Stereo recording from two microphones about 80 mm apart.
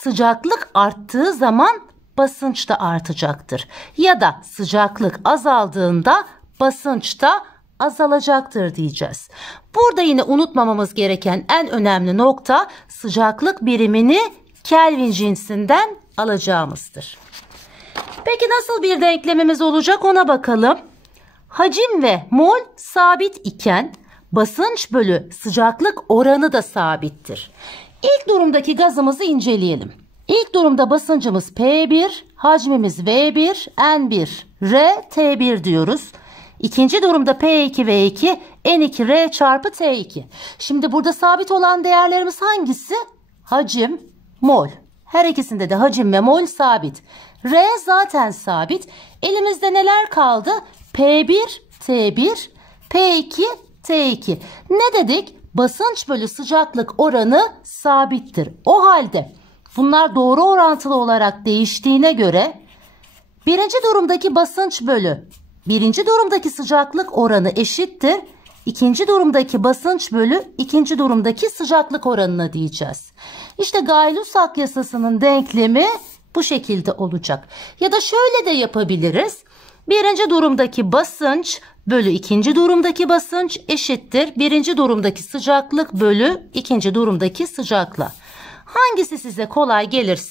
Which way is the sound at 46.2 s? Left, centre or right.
Right.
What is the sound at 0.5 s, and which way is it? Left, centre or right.
A woman's voice, centre.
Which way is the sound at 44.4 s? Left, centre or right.
Right.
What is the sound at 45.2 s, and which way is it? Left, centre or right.
Speech, right.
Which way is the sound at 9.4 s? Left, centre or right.
Centre.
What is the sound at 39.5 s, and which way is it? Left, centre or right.
A woman's voice, right.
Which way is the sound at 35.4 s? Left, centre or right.
Right.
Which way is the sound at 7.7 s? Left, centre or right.
Right.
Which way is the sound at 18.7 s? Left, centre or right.
Centre.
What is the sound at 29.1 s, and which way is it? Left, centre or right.
A woman's voice, right.